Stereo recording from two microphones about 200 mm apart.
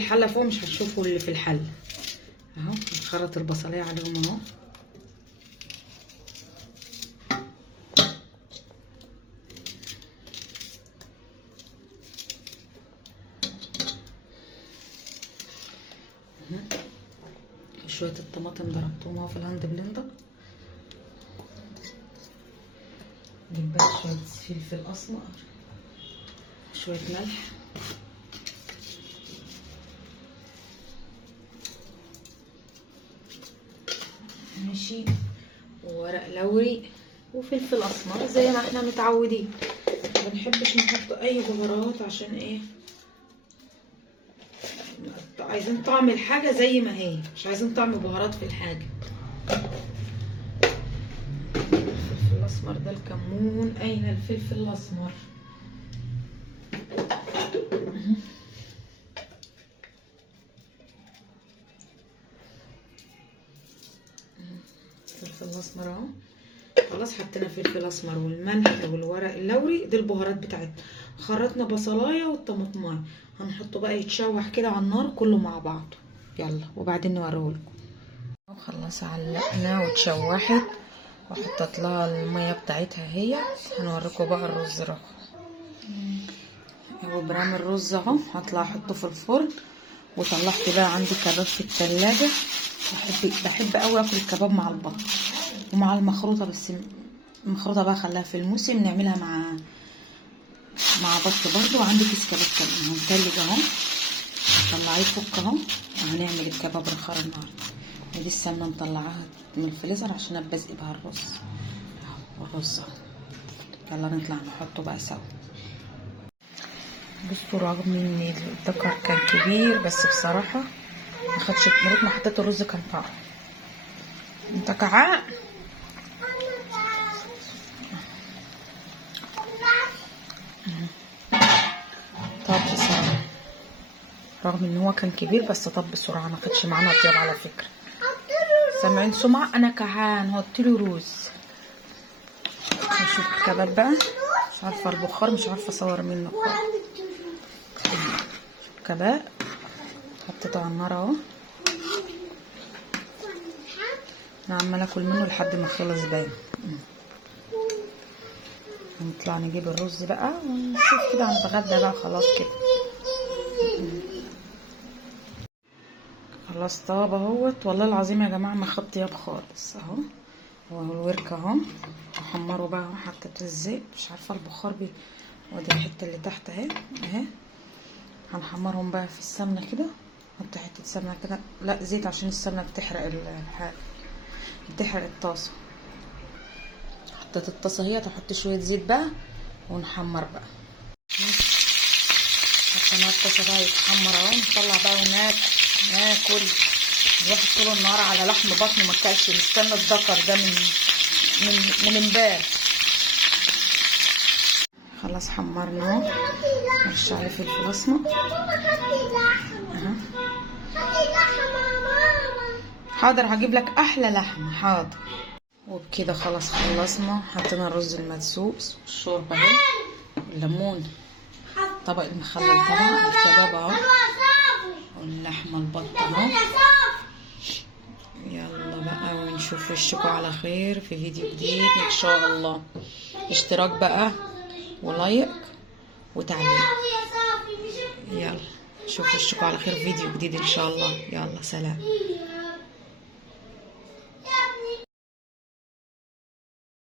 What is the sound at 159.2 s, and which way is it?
Speech, 20° right (ahead or behind).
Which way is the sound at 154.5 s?
15° right (ahead or behind).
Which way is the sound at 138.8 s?
10° right (ahead or behind).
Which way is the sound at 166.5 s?
15° right (ahead or behind).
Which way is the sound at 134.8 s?
15° right (ahead or behind).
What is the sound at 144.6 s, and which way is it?
Speech, 15° right (ahead or behind).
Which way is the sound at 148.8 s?
15° right (ahead or behind).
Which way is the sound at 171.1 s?
10° right (ahead or behind).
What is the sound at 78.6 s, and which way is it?
Speech, 15° right (ahead or behind).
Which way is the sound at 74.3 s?
30° left (ahead or behind).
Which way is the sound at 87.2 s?
20° right (ahead or behind).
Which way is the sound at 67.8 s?
35° left (ahead or behind).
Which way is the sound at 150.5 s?
15° right (ahead or behind).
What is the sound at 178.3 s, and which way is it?
Speech, 20° right (ahead or behind).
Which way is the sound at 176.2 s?
15° right (ahead or behind).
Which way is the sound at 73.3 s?
45° left (ahead or behind).